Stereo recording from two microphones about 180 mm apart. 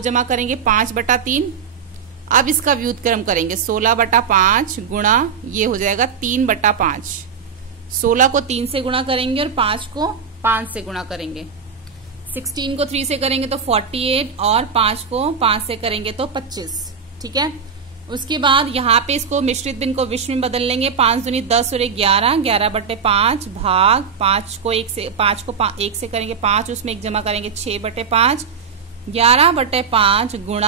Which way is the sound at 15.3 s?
30° right (ahead or behind).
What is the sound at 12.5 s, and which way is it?
A woman's voice, 30° right (ahead or behind).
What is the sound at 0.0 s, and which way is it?
A woman's voice, 45° right (ahead or behind).